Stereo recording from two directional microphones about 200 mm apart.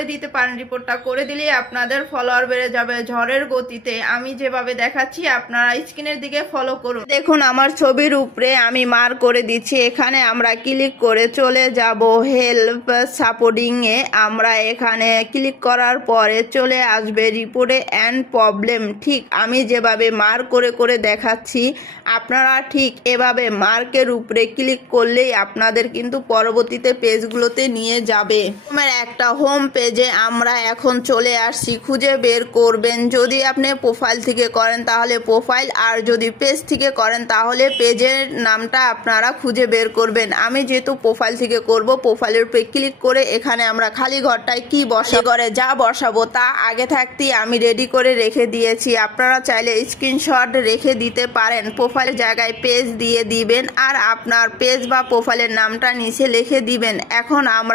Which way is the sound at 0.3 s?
5° right (ahead or behind).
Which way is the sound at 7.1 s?
15° left (ahead or behind).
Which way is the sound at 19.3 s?
15° left (ahead or behind).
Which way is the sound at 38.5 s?
15° left (ahead or behind).